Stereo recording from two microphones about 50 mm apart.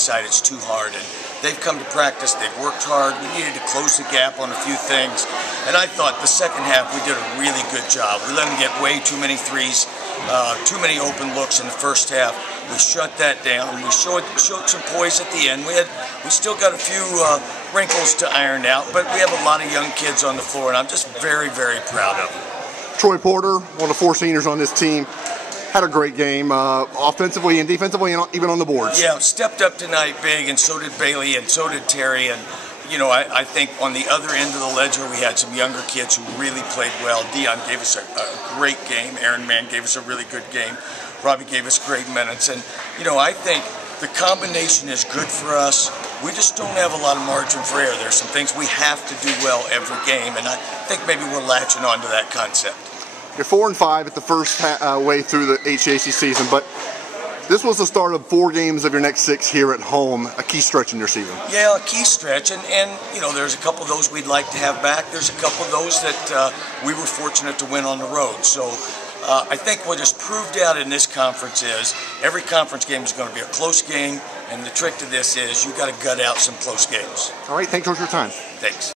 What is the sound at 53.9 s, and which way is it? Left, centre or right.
Speech, right.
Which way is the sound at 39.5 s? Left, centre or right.
Centre.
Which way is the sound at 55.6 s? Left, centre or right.
Right.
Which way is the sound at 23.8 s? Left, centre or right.
Right.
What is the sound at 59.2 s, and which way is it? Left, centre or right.
Speech, right.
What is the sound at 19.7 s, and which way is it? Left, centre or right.
A man's voice, centre.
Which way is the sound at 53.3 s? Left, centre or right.
Right.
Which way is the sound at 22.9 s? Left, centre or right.
Right.